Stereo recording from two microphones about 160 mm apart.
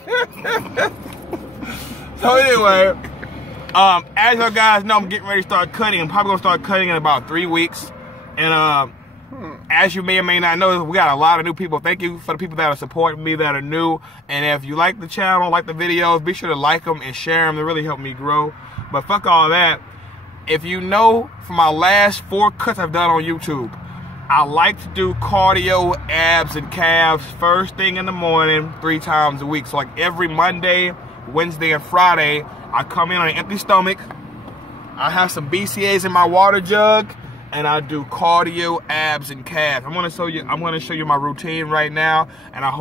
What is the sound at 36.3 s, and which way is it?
Speech, 25° right (ahead or behind).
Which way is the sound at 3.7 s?
5° left (ahead or behind).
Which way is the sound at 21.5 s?
5° left (ahead or behind).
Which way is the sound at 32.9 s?
10° left (ahead or behind).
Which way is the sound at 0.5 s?
5° left (ahead or behind).